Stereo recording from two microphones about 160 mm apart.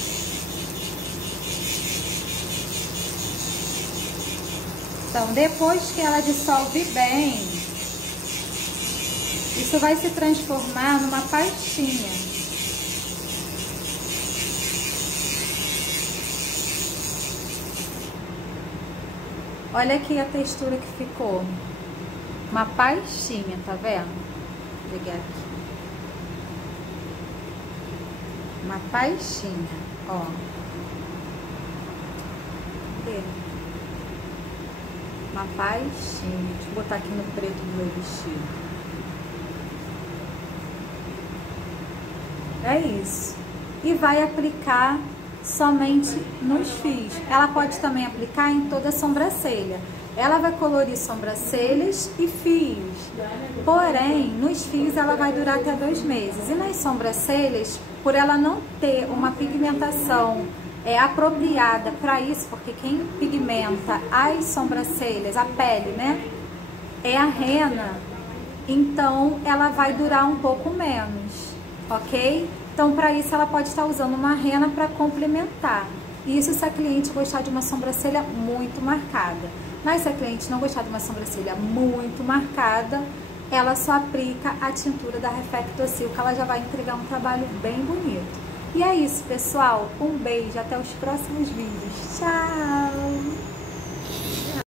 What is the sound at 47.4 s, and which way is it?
A woman's voice, 15° left (ahead or behind).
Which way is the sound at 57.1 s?
15° left (ahead or behind).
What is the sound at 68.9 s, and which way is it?
A woman's voice, 15° left (ahead or behind).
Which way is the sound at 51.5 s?
15° left (ahead or behind).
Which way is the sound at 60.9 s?
15° left (ahead or behind).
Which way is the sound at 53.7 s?
15° left (ahead or behind).